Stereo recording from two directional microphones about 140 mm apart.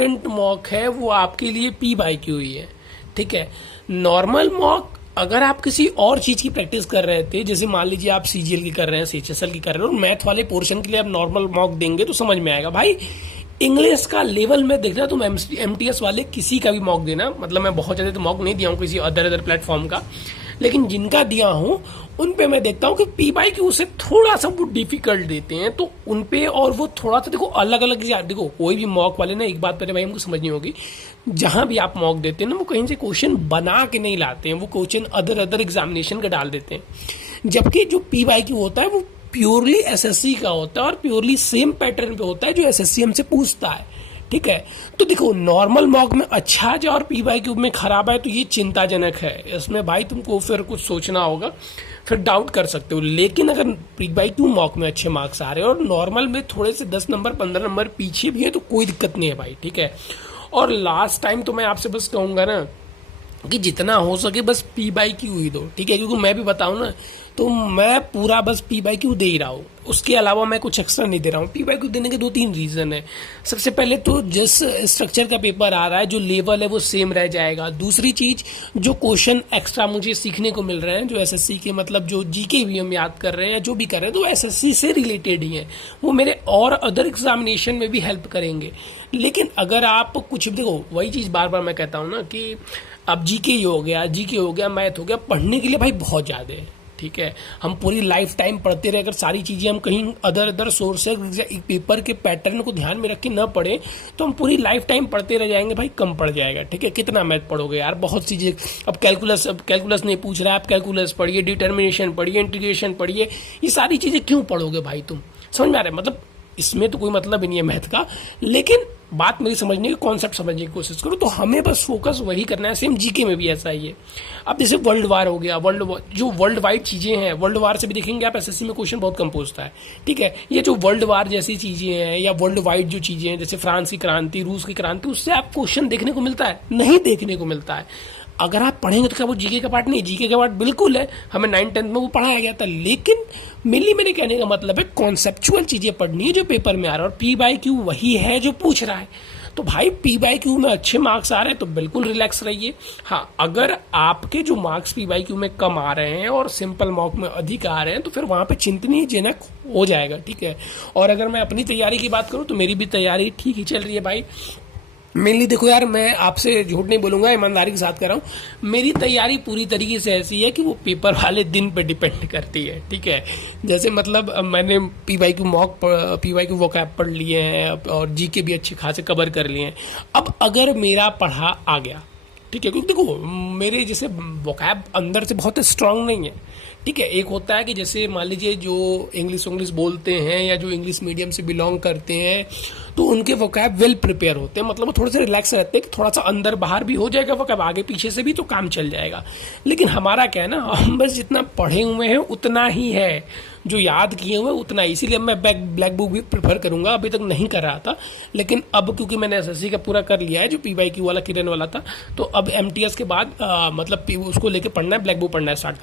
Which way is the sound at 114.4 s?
30° left (ahead or behind).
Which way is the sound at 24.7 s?
35° left (ahead or behind).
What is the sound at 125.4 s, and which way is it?
Speech, 35° left (ahead or behind).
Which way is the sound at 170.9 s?
45° left (ahead or behind).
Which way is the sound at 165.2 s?
90° left.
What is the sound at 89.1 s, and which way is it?
Speech, 60° left (ahead or behind).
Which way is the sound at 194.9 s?
90° left.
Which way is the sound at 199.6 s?
65° left (ahead or behind).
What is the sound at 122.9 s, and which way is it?
A woman's voice, 65° left (ahead or behind).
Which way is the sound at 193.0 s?
90° left.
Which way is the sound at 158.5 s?
60° left (ahead or behind).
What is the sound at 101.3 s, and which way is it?
Speech, 75° left (ahead or behind).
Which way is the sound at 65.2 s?
80° left.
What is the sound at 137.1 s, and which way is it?
Speech, 40° left (ahead or behind).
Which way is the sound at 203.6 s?
60° left (ahead or behind).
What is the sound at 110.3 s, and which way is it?
Speech, 55° left (ahead or behind).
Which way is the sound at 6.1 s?
60° left (ahead or behind).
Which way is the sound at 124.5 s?
60° left (ahead or behind).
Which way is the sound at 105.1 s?
35° left (ahead or behind).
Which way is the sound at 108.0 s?
80° left.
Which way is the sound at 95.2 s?
50° left (ahead or behind).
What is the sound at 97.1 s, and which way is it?
Speech, 40° left (ahead or behind).